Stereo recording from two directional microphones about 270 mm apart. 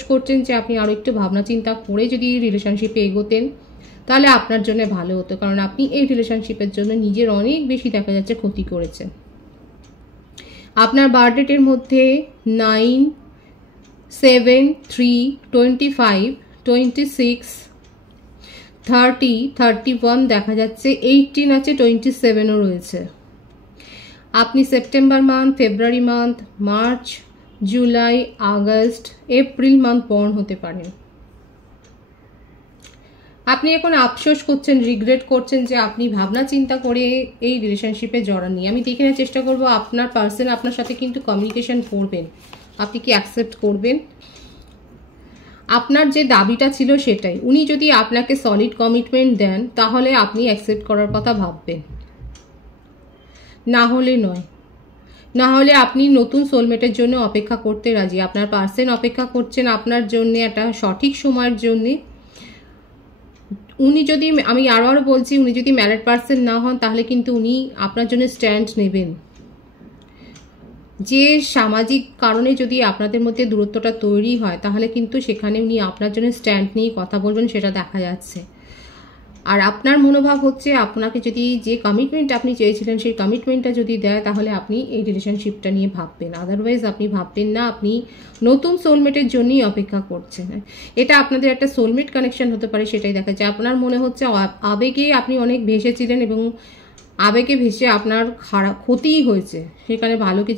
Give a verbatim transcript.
করছেন যে আপনি আরও একটু ভাবনা চিন্তা করে যদি রিলেশনশিপে এগোতেন তাহলে আপনার জন্য ভালো হতো, কারণ আপনি এই রিলেশনশিপের জন্য নিজের অনেক বেশি দেখা যাচ্ছে ক্ষতি করেছেন। আপনার বার্থডেটের মধ্যে nine seven three twenty five twenty six thirty thirty one দেখা যাচ্ছে, এইটিন আছে, টোয়েন্টি সেভেনও রয়েছে। আপনি September month, February month, March, July, August, April month born হতে পারেন। আপনি এখন আফসোস করছেন, রিগ্রেট করছেন যে আপনি ভাবনা চিন্তা করে এই রিলেশনশিপে জড়াননি। আমি দেখে নেওয়ার চেষ্টা করব আপনার পার্সন আপনার সাথে কিন্তু কমিউনিকেশন করবেন, আপনি কি অ্যাকসেপ্ট করবেন? আপনার যে দাবিটা ছিল সেটাই, উনি যদি আপনাকে সলিড কমিটমেন্ট দেন তাহলে আপনি অ্যাকসেপ্ট করার কথা ভাববেন, না হলে নয়। না হলে আপনি নতুন সোলমেটের জন্য অপেক্ষা করতে রাজি। আপনার পার্সন অপেক্ষা করছেন আপনার জন্য একটা সঠিক সময়ের জন্যে। উনি যদি, আমি আরও আরও বলছি, উনি যদি ম্যারিড পার্সন না হন তাহলে কিন্তু উনি আপনার জন্য স্ট্যান্ড নেবেন। যে সামাজিক কারণে যদি আপনাদের মধ্যে দূরত্বটা তৈরি হয় তাহলে কিন্তু সেখানে উনি আপনার জন্য স্ট্যান্ড নিয়ে কথা বলবেন, সেটা দেখা যাচ্ছে। আর আপনার মনোভাব হচ্ছে আপনাকে যদি যে কমিটমেন্ট আপনি চেয়েছিলেন সেই কমিটমেন্টটা যদি দেয় তাহলে আপনি এই রিলেশনশিপটা নিয়ে ভাববেন, আদারওয়াইজ আপনি ভাববেন না। আপনি নতুন সোলমেটের জন্যই অপেক্ষা করছেন। এটা আপনাদের একটা সোলমেট কানেকশন হতে পারে, সেটাই দেখা যায়। আপনার মনে হচ্ছে আবেগে আপনি অনেক ভেসেছিলেন এবং আবেগে ভেসে আপনার খারাপ ক্ষতিই হয়েছে, সেখানে ভালো কিছু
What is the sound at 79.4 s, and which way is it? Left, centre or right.
A woman's voice, left.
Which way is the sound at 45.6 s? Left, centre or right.
Left.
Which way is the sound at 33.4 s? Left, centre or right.
Left.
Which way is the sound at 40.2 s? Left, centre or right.
Left.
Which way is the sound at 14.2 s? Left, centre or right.
Left.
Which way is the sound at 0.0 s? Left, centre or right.
Left.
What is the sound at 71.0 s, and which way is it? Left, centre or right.
A woman's voice, left.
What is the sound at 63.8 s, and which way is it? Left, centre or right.
A woman's voice, left.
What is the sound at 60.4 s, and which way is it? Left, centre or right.
A woman's voice, left.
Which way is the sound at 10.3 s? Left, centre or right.
Left.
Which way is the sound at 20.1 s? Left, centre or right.
Left.